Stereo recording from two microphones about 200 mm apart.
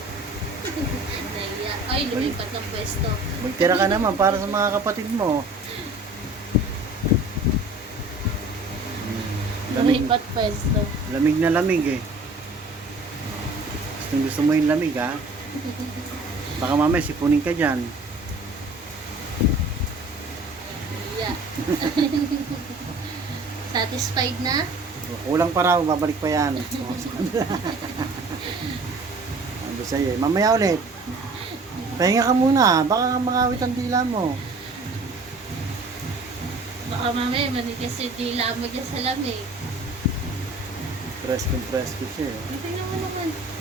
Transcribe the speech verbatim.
Naiya. Ay, lumipat ng pwesto. Magtira ka naman para sa mga kapatid mo. Lamig, lumipat pwesto. Lamig na lamig eh. Gusto, gusto mo yung lamig ha? Baka mamaya sipunin ka dyan. Yeah. Satisfied na? Kulang pa raw, babalik pa yan. Ano sa'yo? Mamaya ulit. Pahinga ka muna, baka mangawit ang dila mo. Baka mamaya manigas yung dila mo dyan sa lamig. Press ko, press ko siya. Tingnan mo naman.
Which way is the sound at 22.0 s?
20° right (ahead or behind).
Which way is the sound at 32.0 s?
15° right (ahead or behind).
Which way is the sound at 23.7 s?
20° right (ahead or behind).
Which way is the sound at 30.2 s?
15° right (ahead or behind).